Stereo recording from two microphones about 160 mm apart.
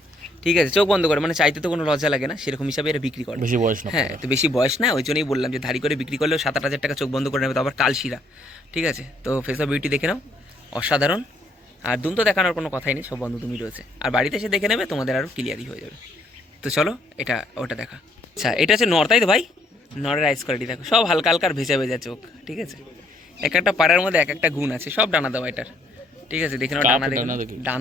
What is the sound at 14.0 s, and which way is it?
Speech, 5° right (ahead or behind).